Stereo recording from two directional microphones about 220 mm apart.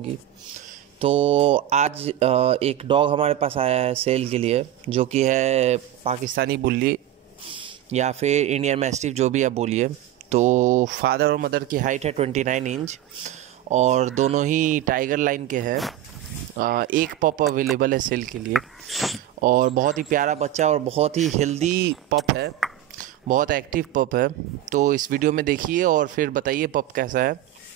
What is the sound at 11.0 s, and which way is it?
Speech, 45° right (ahead or behind).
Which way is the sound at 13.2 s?
30° right (ahead or behind).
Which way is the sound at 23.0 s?
35° right (ahead or behind).